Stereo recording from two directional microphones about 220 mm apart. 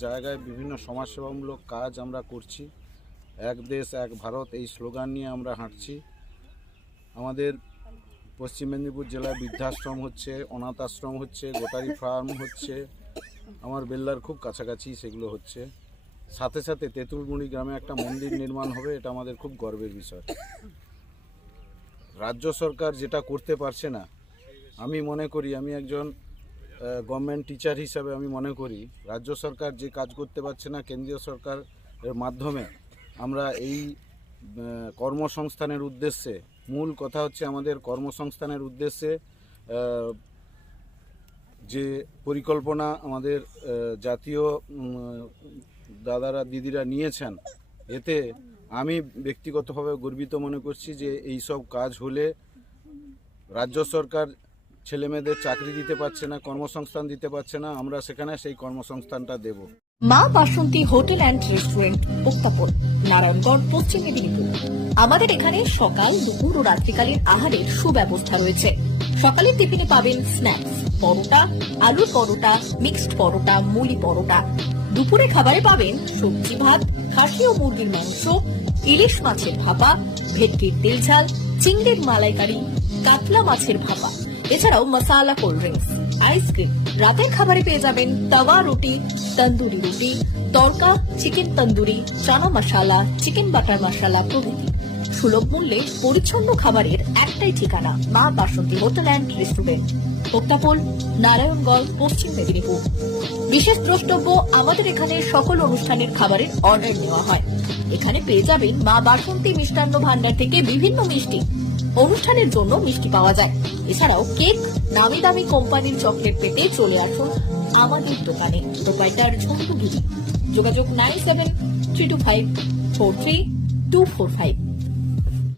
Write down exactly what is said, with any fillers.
জায়গায় বিভিন্ন সমাজসেবামূলক কাজ আমরা করছি। এক দেশ এক ভারত এই স্লোগান নিয়ে আমরা হাঁটছি। আমাদের পশ্চিম মেদিনীপুর জেলায় বৃদ্ধাশ্রম হচ্ছে, অনাথ আশ্রম হচ্ছে, গোটারি ফার্ম হচ্ছে, আমার বেল্লার খুব কাছাকাছি সেগুলো হচ্ছে। সাথে সাথে তেঁতুলমুড়ি গ্রামে একটা মন্দির নির্মাণ হবে, এটা আমাদের খুব গর্বের বিষয়। রাজ্য সরকার যেটা করতে পারছে না, আমি মনে করি, আমি একজন গভর্নমেন্ট টিচার হিসাবে আমি মনে করি রাজ্য সরকার যে কাজ করতে পারছে না, কেন্দ্রীয় সরকারের মাধ্যমে আমরা এই কর্মসংস্থানের উদ্দেশ্যে, মূল কথা হচ্ছে আমাদের কর্মসংস্থানের উদ্দেশ্যে যে পরিকল্পনা আমাদের জাতীয় দাদারা দিদিরা নিয়েছেন, এতে আমি ব্যক্তিগতভাবে গর্বিত মনে করছি যে এই সব কাজ হলে রাজ্য সরকার ছেলেমেয়েদের চাকরি দিতে পারছে না, কর্মসংস্থান দিতে পারছে না, আমরা সেখানে সেই কর্মসংস্থানটা দেব। মা বাসন্তী হোটেল অ্যান্ড রেস্টুরেন্ট, উত্তাপন, নারায়ণগড়, পশ্চিম মেদিনীপুর। আমাদের এখানে সকাল, দুপুর ও রাত্রিকালীন আহারের সুব্যবস্থা রয়েছে। সকালের টিফিনে পাবেন স্ন্যাক্স, পরোটা, আলুর পরোটা, মিক্সড পরোটা, মুলি পরোটা। দুপুরে খাবারে পাবেন সবজি ভাত, খাসি ও মুরগির মাংস, ইলিশ মাছের ভাপা, ভেটকির তেল ঝাল, চিংড়ির মালাইকারি, কাতলা মাছের ভাপা, এছাড়াও মশালা কোল্ড ড্রিঙ্কস, আইসক্রিম। রাতের খাবারে পেয়ে যাবেন তাওয়া রুটি, তন্দুরি রুটি, তড়কা, চিকেন তন্দুরি, চানা মশালা, চিকেন বাটার মশালা প্রভৃতি। সুলভ মূল্যে পরিচ্ছন্ন খাবারের একটাই ঠিকানা, মা বাসন্তী হোটেল অ্যান্ড রেস্টুরেন্ট, উত্তাপন, নারায়ণগড়, পশ্চিম মেদিনীপুর। বিশেষ দ্রষ্টব্য, আমাদের এখানে সকল অনুষ্ঠানের খাবারের অর্ডার নেওয়া হয়। এখানে পেয়ে যাবেন মা বাসন্তী মিষ্টান্ন ভান্ডার থেকে বিভিন্ন মিষ্টি। অনুষ্ঠানের জন্য মিষ্টি পাওয়া যায়। এছাড়াও কেক, নামি দামি কোম্পানির চকলেট পেতে চলে আসুন আমাদের দোকানে। প্রোপাইটার ঝন্টুগিরি। যোগাযোগ nine seven three two five four three two four five.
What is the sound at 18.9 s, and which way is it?
Speech, 5° left (ahead or behind).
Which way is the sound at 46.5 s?
30° left (ahead or behind).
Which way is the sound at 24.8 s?
5° left (ahead or behind).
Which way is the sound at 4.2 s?
5° left (ahead or behind).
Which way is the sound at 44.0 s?
30° left (ahead or behind).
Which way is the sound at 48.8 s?
30° left (ahead or behind).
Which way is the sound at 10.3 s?
5° left (ahead or behind).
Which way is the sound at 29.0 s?
25° left (ahead or behind).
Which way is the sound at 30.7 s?
30° left (ahead or behind).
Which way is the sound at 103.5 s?
20° left (ahead or behind).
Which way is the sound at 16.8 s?
25° left (ahead or behind).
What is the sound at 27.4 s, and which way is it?
Speech, 30° left (ahead or behind).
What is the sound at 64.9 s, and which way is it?
Speech, 15° left (ahead or behind).